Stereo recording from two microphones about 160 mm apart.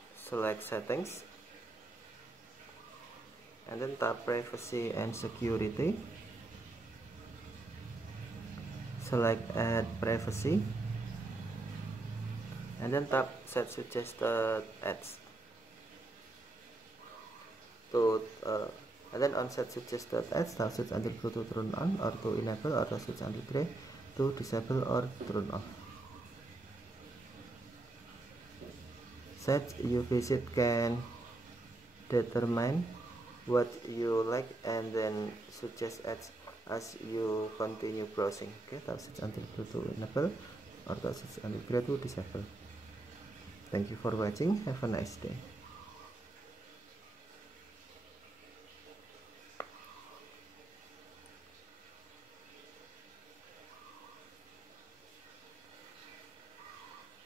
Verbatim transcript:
select settings, and then tap privacy and security. Select add privacy, and then tap set suggested ads. To uh, and then on set suggested ads, now switch under blue to turn on, or to enable, or to switch under gray to disable or turn off. Search you visit can determine what you like and then suggest ads as you continue browsing. Okay, tap switch under blue to enable, or tap switch under gray to disable. Thank you for watching. Have a nice day.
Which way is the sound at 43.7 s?
20° left (ahead or behind).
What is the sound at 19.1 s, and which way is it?
Speech, 20° left (ahead or behind).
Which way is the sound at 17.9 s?
20° left (ahead or behind).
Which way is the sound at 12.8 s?
15° left (ahead or behind).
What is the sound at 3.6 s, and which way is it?
Speech, 20° left (ahead or behind).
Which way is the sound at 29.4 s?
20° left (ahead or behind).